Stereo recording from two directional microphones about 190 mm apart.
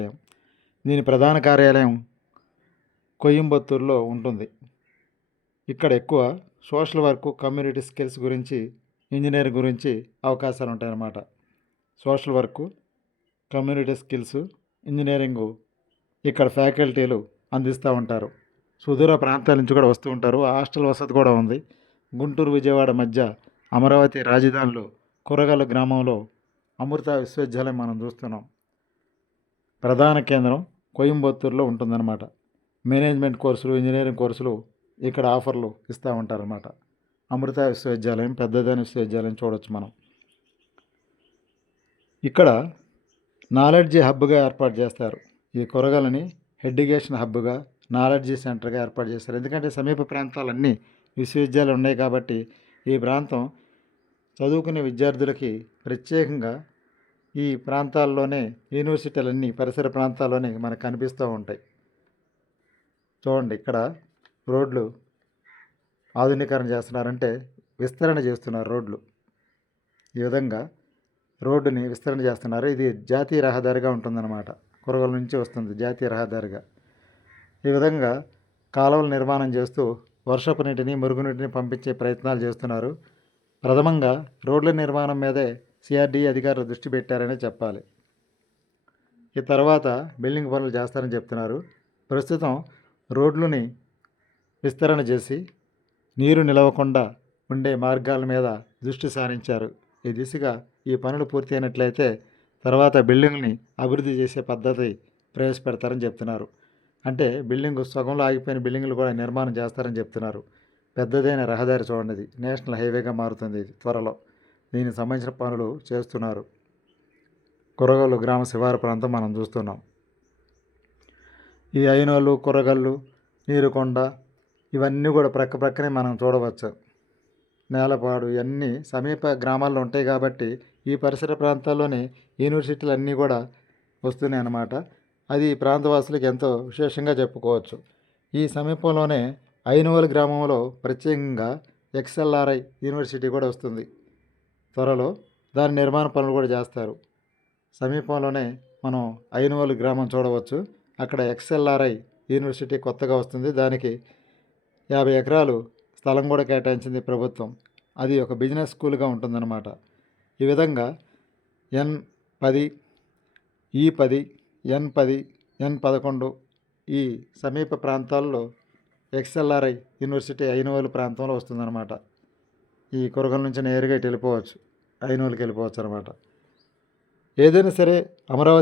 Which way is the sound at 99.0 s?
40° left (ahead or behind).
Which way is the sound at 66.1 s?
15° left (ahead or behind).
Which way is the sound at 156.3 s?
30° left (ahead or behind).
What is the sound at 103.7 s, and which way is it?
A man's voice, 40° left (ahead or behind).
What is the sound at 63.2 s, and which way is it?
Speech, 20° left (ahead or behind).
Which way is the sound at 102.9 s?
55° left (ahead or behind).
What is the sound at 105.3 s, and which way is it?
Speech, 30° left (ahead or behind).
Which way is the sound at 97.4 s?
25° left (ahead or behind).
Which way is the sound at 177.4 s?
30° left (ahead or behind).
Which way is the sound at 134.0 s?
20° left (ahead or behind).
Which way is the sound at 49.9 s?
50° left (ahead or behind).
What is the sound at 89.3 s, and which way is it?
A man's voice, 30° left (ahead or behind).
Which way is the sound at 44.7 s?
35° left (ahead or behind).